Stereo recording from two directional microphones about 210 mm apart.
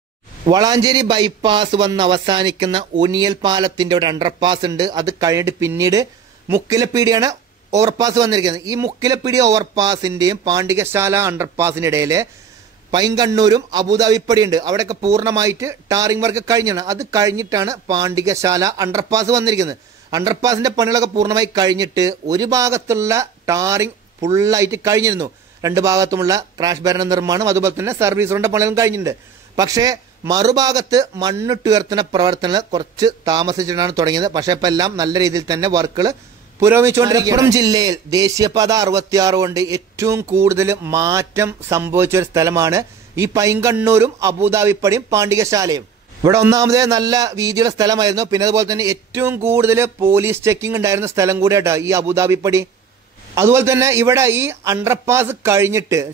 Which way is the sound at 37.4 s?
15° right (ahead or behind).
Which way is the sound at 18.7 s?
15° right (ahead or behind).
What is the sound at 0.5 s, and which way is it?
A man's voice, 15° right (ahead or behind).